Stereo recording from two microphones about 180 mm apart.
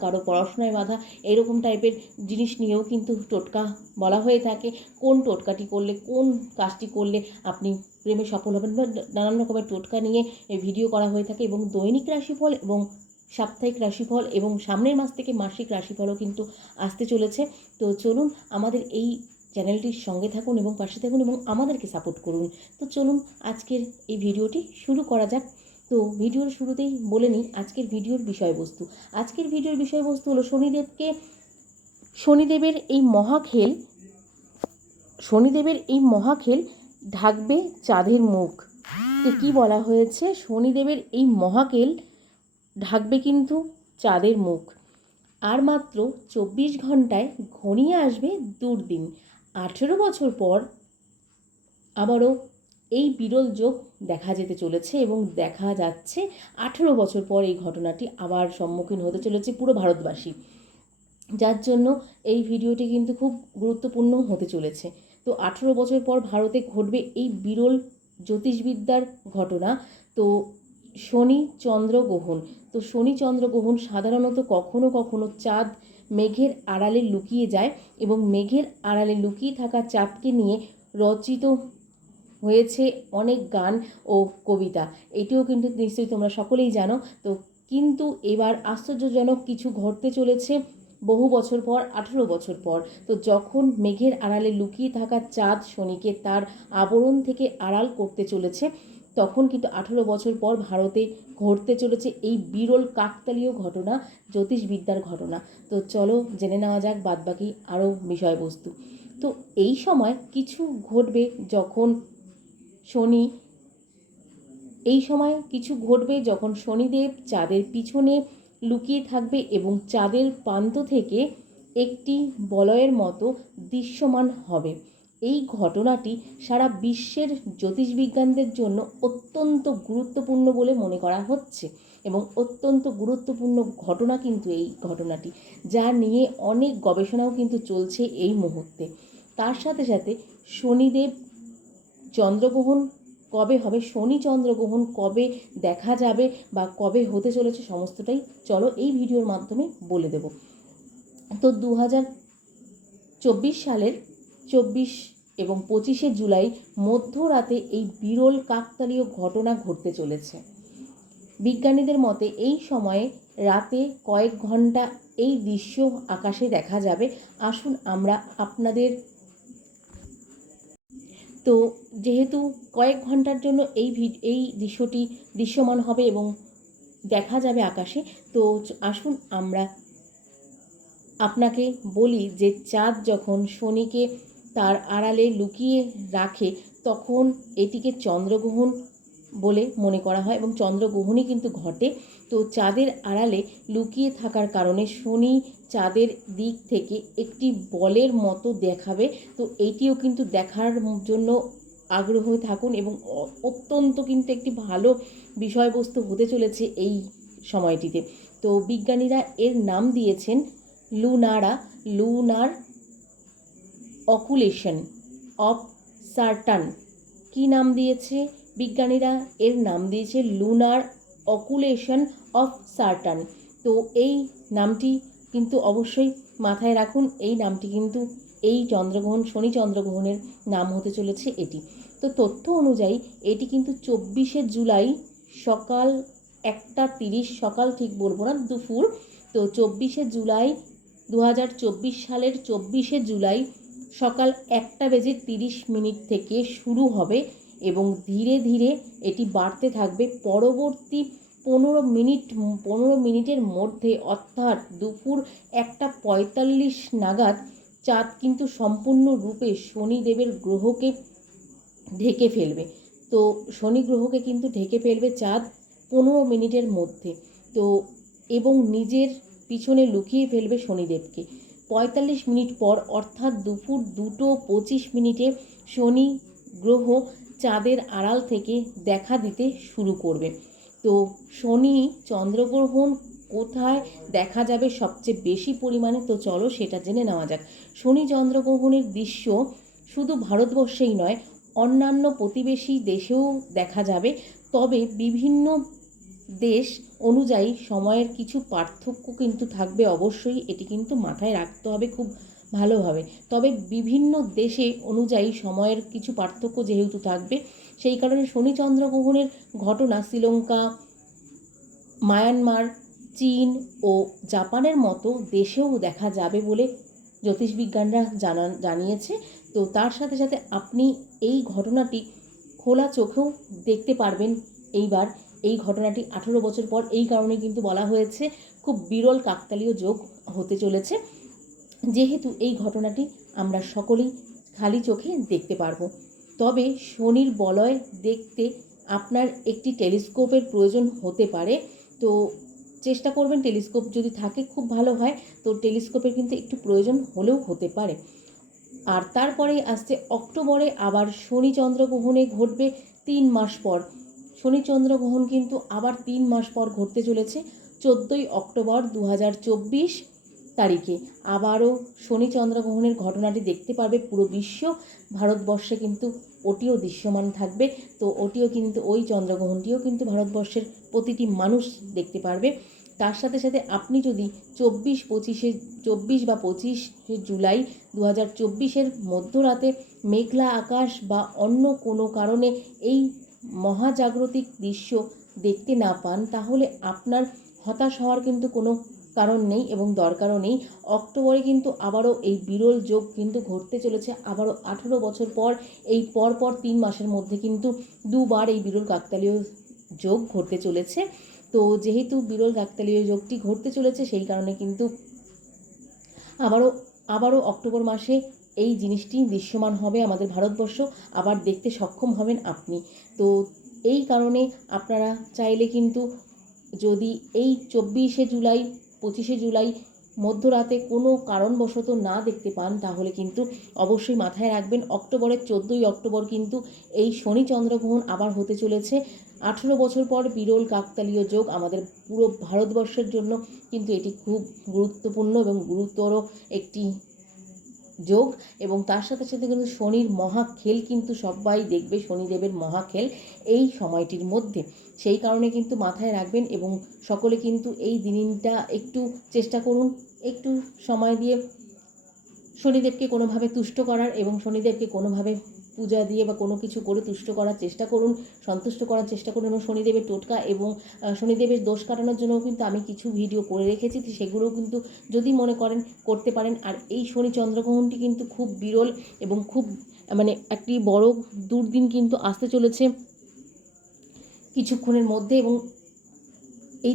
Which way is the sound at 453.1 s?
45° right (ahead or behind).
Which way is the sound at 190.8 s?
40° right (ahead or behind).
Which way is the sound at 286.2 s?
40° right (ahead or behind).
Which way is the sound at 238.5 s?
40° right (ahead or behind).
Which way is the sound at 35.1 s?
20° right (ahead or behind).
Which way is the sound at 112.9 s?
40° right (ahead or behind).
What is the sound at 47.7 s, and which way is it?
A woman's voice, 40° right (ahead or behind).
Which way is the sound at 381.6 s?
45° right (ahead or behind).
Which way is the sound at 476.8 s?
45° right (ahead or behind).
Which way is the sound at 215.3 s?
40° right (ahead or behind).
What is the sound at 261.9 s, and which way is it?
A woman's voice, 45° right (ahead or behind).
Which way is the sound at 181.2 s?
45° right (ahead or behind).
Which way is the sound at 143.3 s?
40° right (ahead or behind).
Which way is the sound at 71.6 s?
40° right (ahead or behind).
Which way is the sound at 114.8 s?
35° right (ahead or behind).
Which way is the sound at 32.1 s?
30° right (ahead or behind).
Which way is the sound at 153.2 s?
40° right (ahead or behind).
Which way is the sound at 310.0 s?
40° right (ahead or behind).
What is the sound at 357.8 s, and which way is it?
A woman's voice, 40° right (ahead or behind).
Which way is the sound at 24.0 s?
40° right (ahead or behind).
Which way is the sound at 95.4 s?
40° right (ahead or behind).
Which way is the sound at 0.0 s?
40° right (ahead or behind).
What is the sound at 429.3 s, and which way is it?
Speech, 45° right (ahead or behind).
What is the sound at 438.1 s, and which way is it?
Speech, 45° right (ahead or behind).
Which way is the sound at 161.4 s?
45° right (ahead or behind).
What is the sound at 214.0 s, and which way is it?
A woman's voice, 45° right (ahead or behind).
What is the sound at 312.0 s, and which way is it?
A woman's voice, 45° right (ahead or behind).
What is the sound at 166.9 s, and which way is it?
Speech, 45° right (ahead or behind).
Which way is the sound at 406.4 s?
40° right (ahead or behind).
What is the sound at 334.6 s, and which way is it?
A woman's voice, 40° right (ahead or behind).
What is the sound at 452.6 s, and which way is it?
Speech, 40° right (ahead or behind).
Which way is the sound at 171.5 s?
40° right (ahead or behind).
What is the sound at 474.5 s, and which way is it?
Speech, 40° right (ahead or behind).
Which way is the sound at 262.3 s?
45° right (ahead or behind).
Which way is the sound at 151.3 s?
40° right (ahead or behind).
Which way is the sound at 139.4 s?
40° right (ahead or behind).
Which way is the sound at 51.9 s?
40° right (ahead or behind).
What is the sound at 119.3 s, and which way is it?
A woman's voice, 40° right (ahead or behind).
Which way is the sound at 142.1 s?
40° right (ahead or behind).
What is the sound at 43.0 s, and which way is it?
A woman's voice, 30° right (ahead or behind).